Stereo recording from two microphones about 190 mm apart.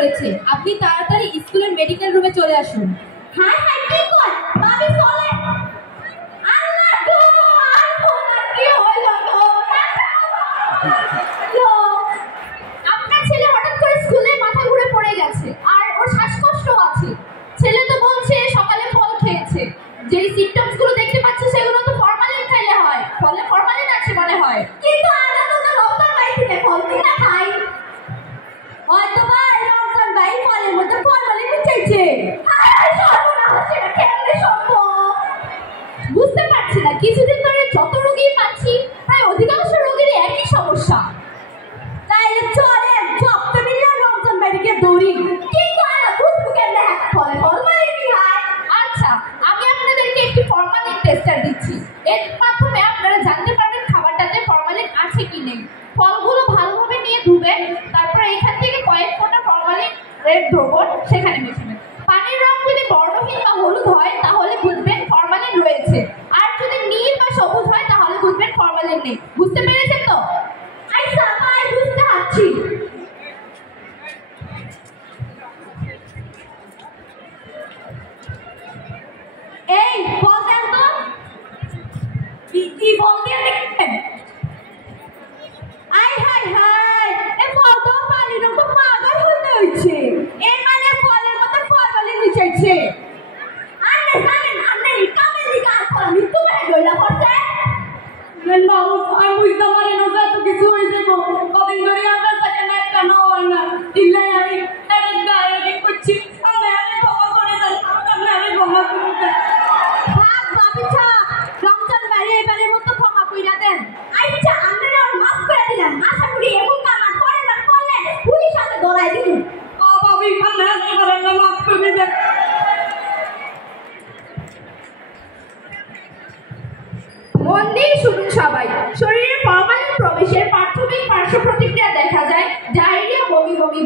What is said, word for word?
আপনি তাড়াতাড়ি স্কুলের মেডিকেল রুমে চলে আসুন। হ্যাঁ হ্যাঁ ঠিক কর ভাবি চলে। আল্লাহ গো আর তোমার কি হলো গো? আপনার ছেলে হঠাৎ করে স্কুলে মাথা ঘুরে পড়ে গেছে আর ওর শ্বাসকষ্ট আছে। ছেলে তো বলছে সকালে ফল খেয়েছে। যেই সিম্পটমস গুলো দেখতে পাচ্ছি সেগুলো তো ফরমালিন খাইলে হয়, ফলে ফরমালিন আছে মনে হয়। কিন্তু আমরা তো রমজান ভাই থেকে ফল কিনা খাই। হয়তো ভাই রমজান ভাই ফলের মধ্যে ফরমালিন মিশাইছে। আরে সর্বনাশ, সেটা কেমনে সম্ভব? বুঝতে পারছি না। কিছুদিন ধরে যত রোগী পাচ্ছি প্রায় অধিকাংশ রোগীরই একই সমস্যা। তাইলে চলে সপ্ত মিলে রমজান ভাইকে দৌড়ি। কিন্তু আর বুঝবো কেমনে ফলে ফরমালিন খায়। আচ্ছা আমি আপনাদেরকে একটি ফরমালিন টেস্টার দিচ্ছি। এর মাধ্যমে আপনারা জানতে পারবেন খাবারটাতে ফরমালিন আছে কি নেই। ফলগুলো ভালোভাবে নিয়ে ধুবেন, তারপর এখান থেকে কয়েক ফোঁটা ফরমালিন এর দ্রবণ সেখানে মেশাবেন। পানির রং যদি বর্ণহীন বা হলুদ হয় তাহলে বুঝবেন ফরমালিন রয়েছে, আর যদি নীল বা সবুজ হয় তাহলে বুঝবেন ফরমালিন নেই। বুঝতে পেরেছেন তো? আচ্ছা ভাই বুঝতে পারছি। এই ফল দেন তো। কি কি ফল দিয়ে দেখেন? আই হাই হাই, এ ফল তো পানির মতো পাগল হতে হচ্ছে। এর মানে ফলের মতো ফরমালিন মিশাইছে। আরে জানেন আপনি কামে লিগা ফল মৃত্যু হয়ে গেল পড়তে। না আমি বুঝতে পারি না যে এত কিছু হয়েছে গো। কদিন ধরে আমরা সাথে না একটা না হয় না। দিল্লাই আমি একটা ডায়েরি করছি। আমি আমি বাবা করে দেন, আমি আমি বাবা করে দেন। থাক বাবি থাক, রমজান বাইরে এবারের মতো ক্ষমা কইরা দেন। আচ্ছা আমরা আর মাফ করে দিলাম। আশা করি এমন কাম আর পরে না করলে পুলিশ হাতে ধরাই দিব। ও বাবি আমরা এবারে না মাফ করে দেন। মন দিয়ে শুনুন সবাই। শরীরে ফরমালিন প্রবেশের প্রাথমিক পার্শ্ব প্রতিক্রিয়া দেখা যায় ডায়রিয়া, বমি বমি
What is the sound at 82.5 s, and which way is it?
Female singing, 45° left (ahead or behind).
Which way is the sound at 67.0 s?
45° left (ahead or behind).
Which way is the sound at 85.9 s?
45° left (ahead or behind).